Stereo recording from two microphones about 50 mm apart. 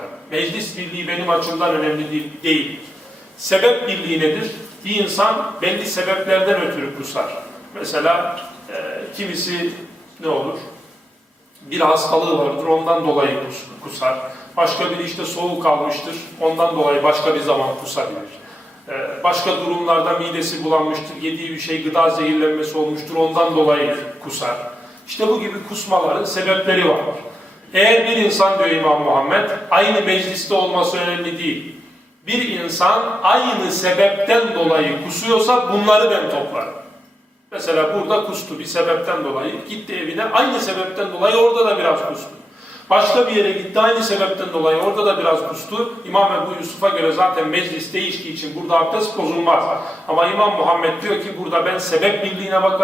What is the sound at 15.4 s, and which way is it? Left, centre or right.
A man's voice, centre.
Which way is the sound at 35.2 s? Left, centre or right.
Centre.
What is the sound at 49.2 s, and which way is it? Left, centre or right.
A man's voice, centre.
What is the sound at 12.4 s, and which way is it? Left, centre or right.
A man's voice, centre.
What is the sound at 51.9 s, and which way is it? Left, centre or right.
A man's voice, centre.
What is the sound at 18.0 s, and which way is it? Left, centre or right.
A man's voice, centre.